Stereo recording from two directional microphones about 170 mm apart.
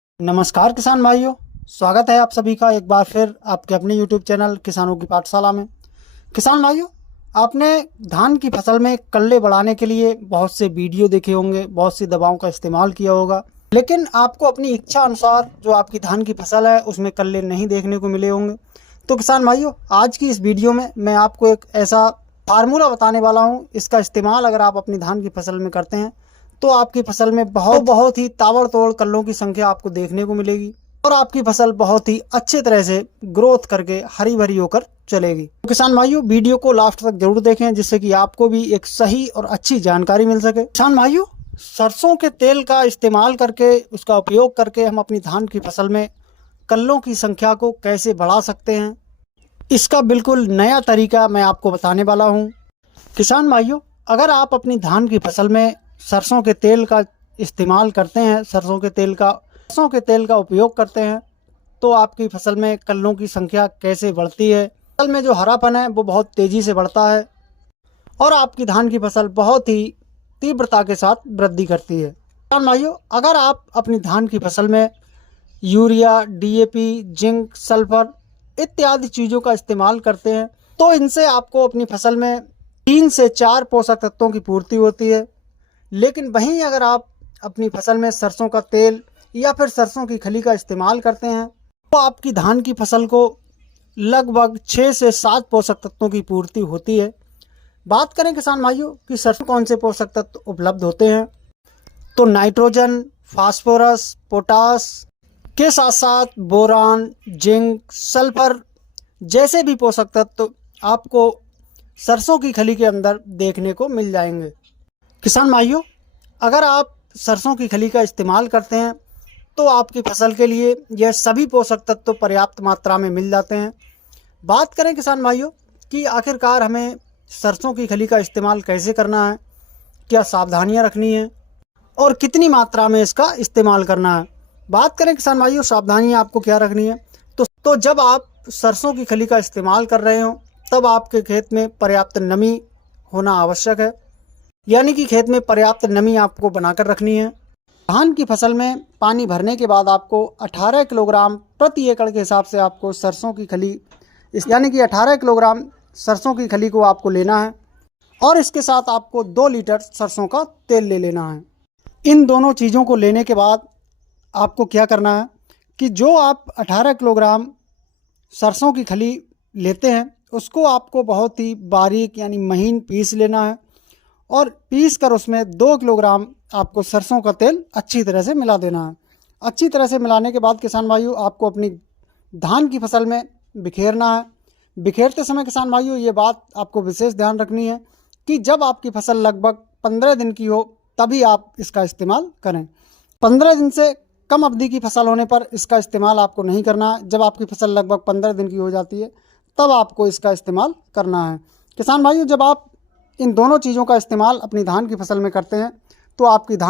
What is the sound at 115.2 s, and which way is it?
A woman's voice, 45° left (ahead or behind).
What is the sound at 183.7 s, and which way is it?
A woman's voice, 35° left (ahead or behind).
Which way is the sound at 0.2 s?
45° left (ahead or behind).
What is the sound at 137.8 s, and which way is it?
Speech, 35° left (ahead or behind).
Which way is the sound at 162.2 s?
45° left (ahead or behind).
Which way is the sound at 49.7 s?
45° left (ahead or behind).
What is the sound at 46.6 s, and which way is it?
Speech, 45° left (ahead or behind).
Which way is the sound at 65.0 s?
40° left (ahead or behind).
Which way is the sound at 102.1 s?
45° left (ahead or behind).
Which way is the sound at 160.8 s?
25° left (ahead or behind).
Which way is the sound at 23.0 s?
30° left (ahead or behind).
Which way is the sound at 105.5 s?
45° left (ahead or behind).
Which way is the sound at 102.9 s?
25° left (ahead or behind).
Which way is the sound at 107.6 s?
30° left (ahead or behind).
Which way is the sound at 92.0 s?
40° left (ahead or behind).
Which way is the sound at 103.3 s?
40° left (ahead or behind).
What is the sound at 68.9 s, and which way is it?
Speech, 30° left (ahead or behind).